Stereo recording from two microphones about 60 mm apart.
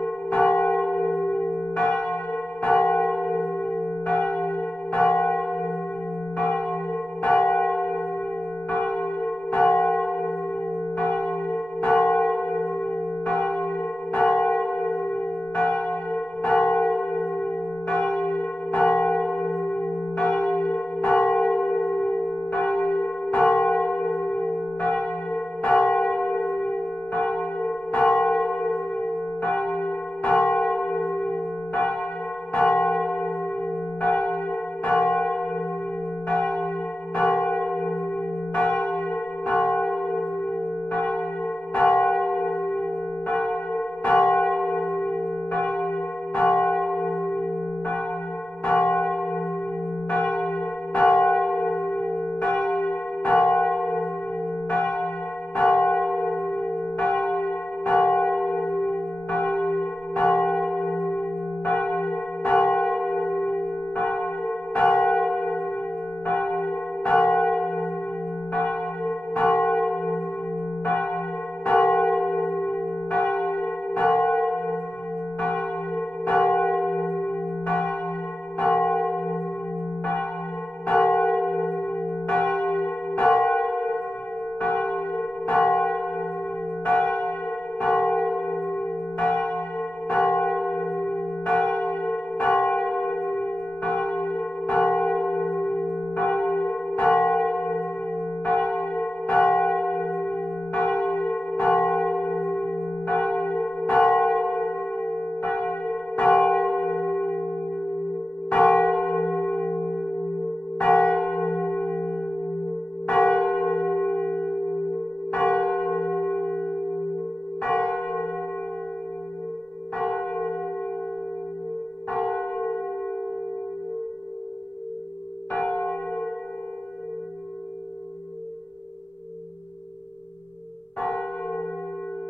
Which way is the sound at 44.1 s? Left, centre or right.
Left.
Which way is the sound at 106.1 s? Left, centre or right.
Left.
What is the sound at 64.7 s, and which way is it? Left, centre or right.
Church bell, left.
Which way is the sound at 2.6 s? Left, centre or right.
Left.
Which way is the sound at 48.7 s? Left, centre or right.
Left.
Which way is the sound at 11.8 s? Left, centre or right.
Centre.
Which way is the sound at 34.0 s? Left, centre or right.
Centre.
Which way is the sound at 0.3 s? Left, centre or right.
Centre.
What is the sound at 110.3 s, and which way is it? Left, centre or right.
Church bell, centre.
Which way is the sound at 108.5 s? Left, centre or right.
Left.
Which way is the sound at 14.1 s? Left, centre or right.
Centre.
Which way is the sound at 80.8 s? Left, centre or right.
Centre.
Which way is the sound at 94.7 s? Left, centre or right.
Centre.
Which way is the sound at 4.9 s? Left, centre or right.
Left.